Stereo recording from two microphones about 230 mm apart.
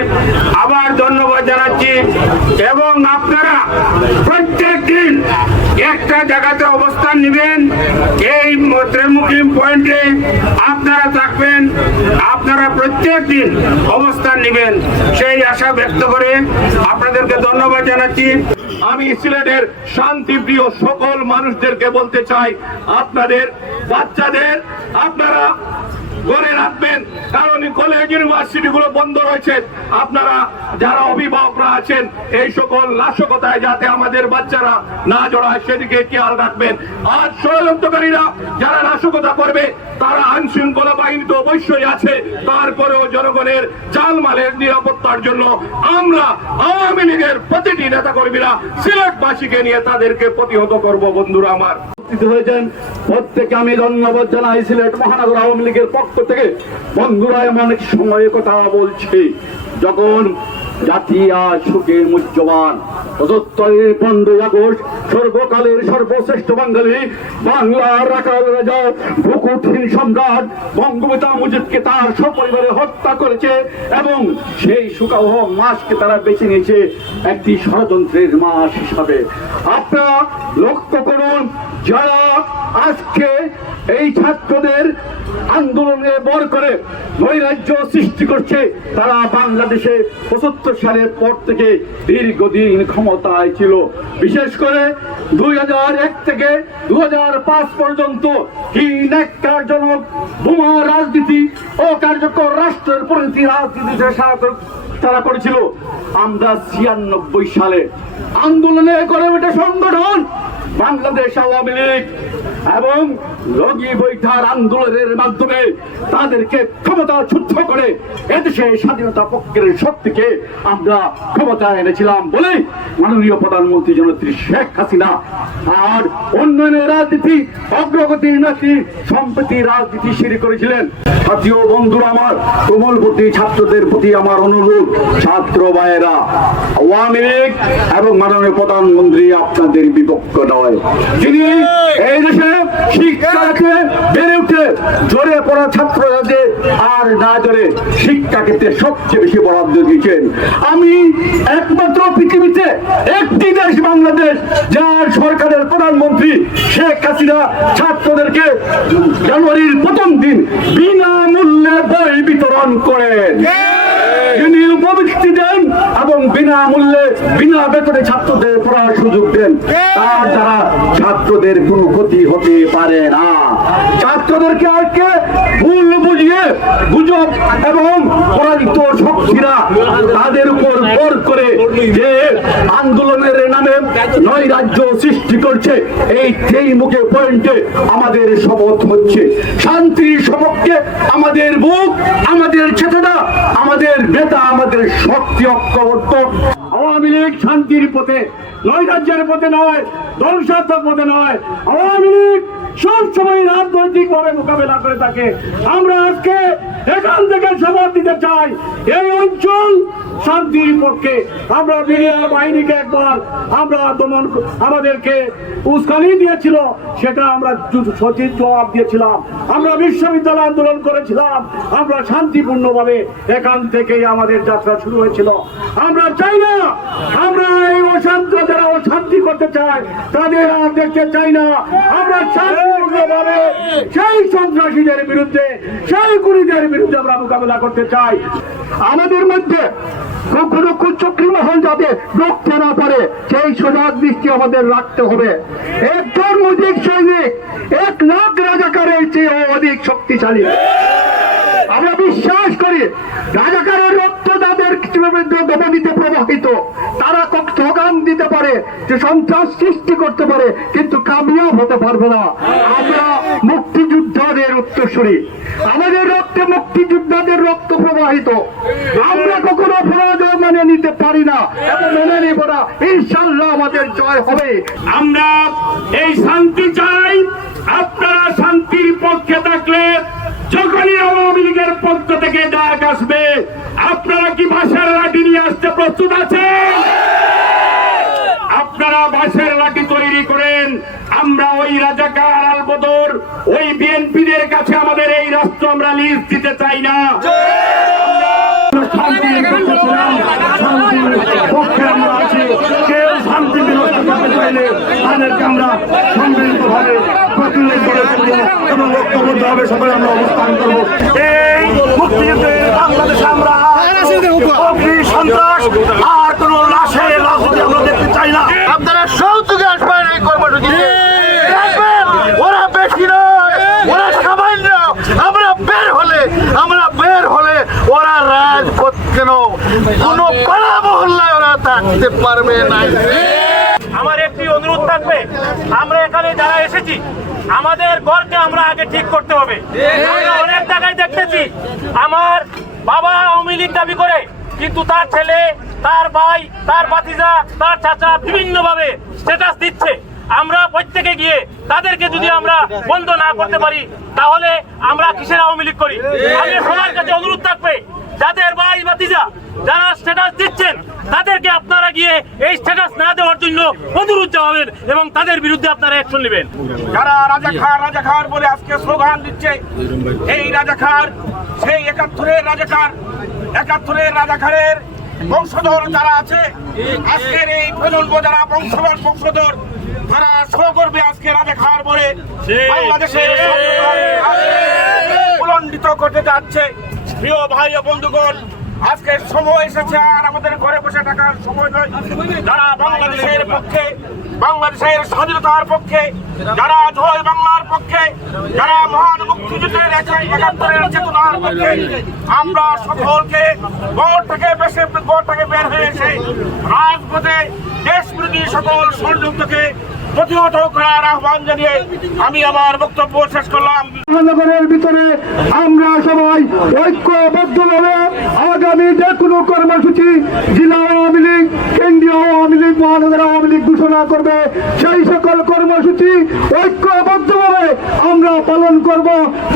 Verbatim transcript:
আবার ধন্যবাদ জানাচ্ছি। এবং আপনারা প্রত্যেক দিন একটা জায়গাতে অবস্থান নেবেন, এই ত্রিমুখী পয়েন্টে আপনারা থাকবেন, আপনারা প্রত্যেক দিন অবস্থান নেবেন সেই আশা ব্যক্ত করে আপনাদেরকে ধন্যবাদ জানাচ্ছি। আমি সিলেটের শান্তিপ্রিয় সকল মানুষদেরকে বলতে চাই, আপনাদের বাচ্চাদের আপনারা ঘরে রাখবেন, কারণ কলেজ ইউনিভার্সিটি গুলো বন্ধ রয়েছে। আপনারা যারা অভিভাবকরা আছেন এই সকল নাশকতায় যাতে আমাদের বাচ্চারা না জড়ায় সেদিকে খেয়াল রাখবেন। আর ষড়যন্ত্রকারীরা যারা নাশকতা করবে তারা আইন শৃঙ্খলা বাহিনী তো অবশ্যই আছে, তারপরেও জনগণের জানমালের নিরাপত্তার জন্য আমরা আওয়ামী লীগের প্রতিটি নেতা কর্মীরা সিলেটবাসীকে নিয়ে তাদেরকে প্রতিহত করব। বন্ধুরা আমার হয়েছেন প্রত্যেকে আমি ধন্যবাদ জানাই সিলেট মহানগর আওয়ামী লীগের পক্ষ থেকে। বন্ধুরা এমন এক সময়ে কথা বলছি যখন জাতি আজ সুখের মুহ্যমান, পঁচাত্তরের পনেরোই আগস্ট সর্বকালের সর্বশ্রেষ্ঠ বাঙালি বাংলার রাখাল রাজা ভূকুটহীন সম্রাট বঙ্গবন্ধু মুজিবকে তার সপরিবারে হত্যা করেছে এবং সেই সুকাহ মাসকে তারা বেছে নিয়েছে একটি ষড়যন্ত্রের মাস হিসাবে। আপনারা লক্ষ্য করুন, যারা আজকে এই ছাত্রদের আন্দোলনে বর করে নৈরাজ্য সৃষ্টি করছে তারা বাংলাদেশে পঁচাত্তর সালের পর থেকে দীর্ঘদিন ক্ষমতায় ছিল। বিশেষ করে দুই হাজার এক থেকে দুই হাজার পাঁচ পর্যন্ত কি ন্যাক্কারজনক বোমা রাজনীতি ও কার্যকর রাষ্ট্রের পরিণতি রাজনীতিতে তারা করেছিল। আমরা ছিয়ানব্বই সালে আন্দোলনে করে ওঠা সংগঠন বাংলাদেশ আওয়ামী লীগ এবং লগি বৈঠার আন্দোলনের মাধ্যমে তাদেরকে ক্ষমতা যুদ্ধ করে এদেশে স্বাধীনতা পক্ষের শক্তিকে আমরা ক্ষমতায় এনেছিলাম বলে মাননীয় প্রধানমন্ত্রী জননেত্রী শেখ হাসিনা আর উন্নয়নের রাজনীতি, অগ্রগতির নীতি, সম্প্রীতির রাজনীতি শুরু করেছিলেন। সাথীয় বন্ধুরা আমার, কোমলপতি ছাত্রদের প্রতি আমার অনুরোধ, ছাত্র ভাইয়েরা আওয়ামী লীগ এবং মাননীয় প্রধানমন্ত্রী আপনাদের বিপক্ষ নয়। যিনি এই দেশে শিক্ষাকে বেড়ে উঠে জোরে পড়া ছাত্র যাতে আর না জোরে শিক্ষা ক্ষেত্রে সবচেয়ে বেশি বরাদ্দ দিয়েছেন। আমি একমাত্র পৃথিবীতে একটি দেশ বাংলাদেশ যার সরকারের প্রধানমন্ত্রী শেখ হাসিনা ছাত্রদেরকে জানুয়ারির প্রথম দিন বিনামূল্যে বই বিতরণ করেন, যিনি উপবৃত্তি দেন এবং বিনামূল্যে বিনা বেতনে ছাত্রদের পড়ার সুযোগ দেন। তার দ্বারা ছাত্রদের কোনো ক্ষতি হতে পারে না। ছাত্রদেরকে আর কে ভুল বুঝিয়ে গুজব এবং পরাজিত শক্তিরা তাদের উপর ভর করে যে আন্দোলনের নামে নৈরাজ্য সৃষ্টি করছে, এই সেই মুখে পয়েন্টে আমাদের শপথ হচ্ছে শান্তির সপক্ষে আমাদের বুক, আমাদের চেতনা, আমাদের নেতা, আমাদের শক্তি ঐক্যবদ্ধ। আওয়ামী লীগ শান্তির পথে, নৈরাজ্যের পথে নয়, ধ্বংসাত্মক পথে নয়। আওয়ামী লীগ সবসময় রাজনৈতিক ভাবে মোকাবেলা করে থাকে। আমরা আজকে এখান থেকে শপথ দিতে চাই এই অঞ্চল শান্তির পক্ষে। আমরা মিডিয়া বাহিনীকে একবার আমরা দমন আমাদেরকে উস্কানি দিয়েছিল, সেটা আমরা সঠিক জবাব দিয়েছিলাম। আমরা বিশ্ববিদ্যালয় আন্দোলন করেছিলাম, আমরা শান্তিপূর্ণভাবে এখান থেকেই আমাদের যাত্রা শুরু হয়েছিল। আমরা চাই না, আমরা এই অশান্ত যারা অশান্তি করতে চায় তাদের আর দেখতে চাই না। আমরা শান্তিপূর্ণভাবে সেই সন্ত্রাসীদের বিরুদ্ধে, সেই খুনিদের বিরুদ্ধে আমরা মোকাবেলা করতে চাই। আমাদের মধ্যে কোনো কুচক্রী মহল যাতে ঢুকতে না পারে সেই সজাগ দৃষ্টি আমাদের রাখতে হবে। একজন অধিক সৈনিক এক লাখ রাজাকারের চেয়ে অধিক শক্তিশালী। আমরা বিশ্বাস করি রাজাকারের রক্ত তাদের দমনিতে প্রবাহিত, তারা স্লোগান দিতে পারে, যে সন্ত্রাস সৃষ্টি করতে পারে, কিন্তু কামিয়াব হতে পারবে না। আমরা মুক্তিযোদ্ধাদের উত্তরসূরি, আমাদের রক্তে মুক্তিযোদ্ধাদের রক্ত প্রবাহিত। আমরা কখনো পরাজয় মানে নিতে পারি না এবং মেনে নেব না। ইনশাআল্লাহ আমাদের জয় হবে। আমরা এই শান্তি চাই, আপনারা শান্তির পক্ষে থাকলে যখনই আওয়ামী লীগের পক্ষ থেকে ডাক আসবে আপনারা কি বাঁশের লাঠি নিয়ে আসতে প্রস্তুত আছেন? আপনারা বাঁশের লাঠি তৈরি করেন। আমরা ওই রাজাকার আল বদর, ওই বিএনপিদের কাছে আমাদের এই রাষ্ট্র আমরা লিজ দিতে চাই না। শান্তির পক্ষে আমরা আছি, কেউ শান্তি বিনষ্ট করতে চাইলে তাদেরকে আমরা সম্মিলিতভাবে প্রতিরোধ করে তুলব এবং ঐক্যবদ্ধভাবে সবাই আমরা অবস্থান করবো। এই মুক্তিযুদ্ধের বাংলাদেশে আমরা সন্ত্রাস আর কোন লাশের রাজনীতি আমরা দেখতে চাই না। আপনারা সৌতুকে আসবেন এই কর্মসূচিতে, ওরা বেশি নয়, ওরা সামান্য। আমরা বের হলে আমরা বের হলে ওরা রাজপথ কেন কোন পাড়া মহল্লায় ওরা থাকতে পারবে না। আমার একটি অনুরোধ থাকবে, আমরা এখানে যারা এসেছি আমাদের ঘরকে আমরা আগে ঠিক করতে হবে। আমরা অনেক জায়গায় দেখতেছি আমার বাবা আওয়ামী লীগ দাবি করে, কিন্তু তার ছেলে, তার ভাই, তার ভাতিজা, তার চাচা বিভিন্ন ভাবে স্ট্যাটাস দিচ্ছে। আমরা প্রত্যেকে গিয়ে তাদেরকে যদি আমরা বন্ধ না করতে পারি তাহলে আমরা কিসের আওয়ামী লীগ করি? আমি সবার কাছে অনুরোধ থাকবে, যাদের ভাই ভাতিজা যারা স্ট্যাটাস দিচ্ছেন তাদেরকে আপনারা গিয়ে এই স্ট্যাটাস না দেওয়ার জন্য অনুরোধ জানাবেন এবং তাদের বিরুদ্ধে আপনারা অ্যাকশন নেবেন। যারা রাজাকার রাজাকার বলে আজকে স্লোগান দিচ্ছে, এই রাজাকার সেই একাত্তরের রাজাকার, একাত্তরের রাজাকারের বংশধর যারা আছে, আজকের এই প্রজন্ম যারা বংশধর বংশধর তারা শো করবে আজকে রাজাকার বলে বাংলাদেশের উলণ্ডিত করতে যাচ্ছে। প্রিয় ভাই ও বন্ধুগণ, আজকে সময় এসেছে আর আমাদের ঘরে বসে থাকার সময় নয়। যারা বাংলাদেশের পক্ষে, বাংলাদেশের স্বাধীনতার পক্ষে, যারা জয় বাংলার পক্ষে, যারা মহান মুক্তিযুদ্ধের একাত্তরের চেতনার পক্ষে, আমরা সকলকে ঘর থেকে বেশি ঘর থেকে বের হয়ে এসে রাজপথে দেশবিরোধী সকল ষড়যন্ত্রকে প্রতিহত করার আহ্বান জানিয়ে আমি আমার বক্তব্য শেষ করলাম। মহানগরের ভিতরে আমরা সবাই ঐক্যবদ্ধভাবে আগামী যে কোনো কর্মসূচি জেলা আওয়ামী লীগ, কেন্দ্রীয় আওয়ামী লীগ, মহানগর আওয়ামী লীগ ঘোষণা করবে, সেই সকল কর্মসূচি ঐক্যবদ্ধভাবে আমরা পালন করব।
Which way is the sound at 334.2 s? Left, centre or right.
Centre.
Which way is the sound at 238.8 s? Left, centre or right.
Left.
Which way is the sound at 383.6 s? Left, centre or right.
Left.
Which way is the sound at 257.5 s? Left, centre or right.
Left.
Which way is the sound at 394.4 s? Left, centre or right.
Centre.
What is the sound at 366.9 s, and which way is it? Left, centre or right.
A man's voice, centre.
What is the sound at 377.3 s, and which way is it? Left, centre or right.
A man's voice, right.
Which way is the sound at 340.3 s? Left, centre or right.
Centre.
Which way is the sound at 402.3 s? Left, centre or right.
Centre.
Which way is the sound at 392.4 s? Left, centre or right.
Left.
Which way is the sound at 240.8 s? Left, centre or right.
Left.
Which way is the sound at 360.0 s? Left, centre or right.
Centre.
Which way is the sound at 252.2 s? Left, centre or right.
Left.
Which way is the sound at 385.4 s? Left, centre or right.
Centre.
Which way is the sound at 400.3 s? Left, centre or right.
Centre.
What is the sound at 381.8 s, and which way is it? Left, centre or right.
A man's voice, right.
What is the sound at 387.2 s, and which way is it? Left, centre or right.
A man's voice, left.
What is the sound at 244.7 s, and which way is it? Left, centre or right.
A man's voice, left.